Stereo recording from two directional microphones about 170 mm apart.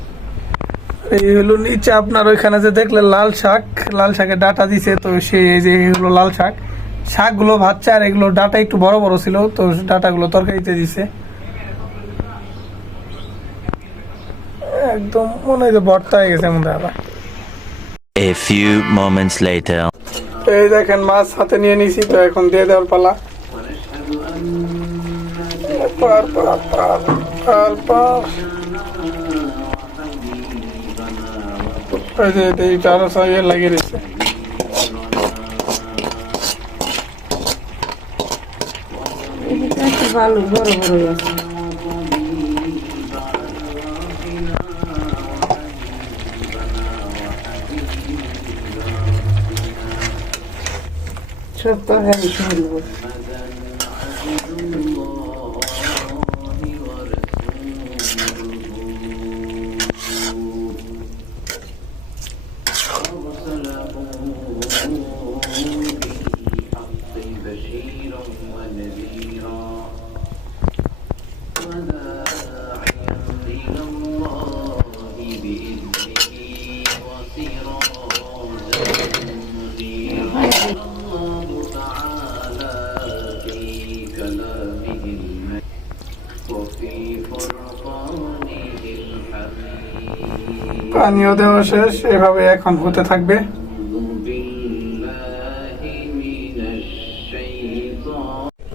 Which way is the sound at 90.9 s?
10° right (ahead or behind).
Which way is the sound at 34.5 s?
40° right (ahead or behind).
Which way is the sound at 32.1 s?
5° right (ahead or behind).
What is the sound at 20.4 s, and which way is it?
Speech, 10° right (ahead or behind).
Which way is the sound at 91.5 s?
10° right (ahead or behind).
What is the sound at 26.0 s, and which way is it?
Speech, 5° right (ahead or behind).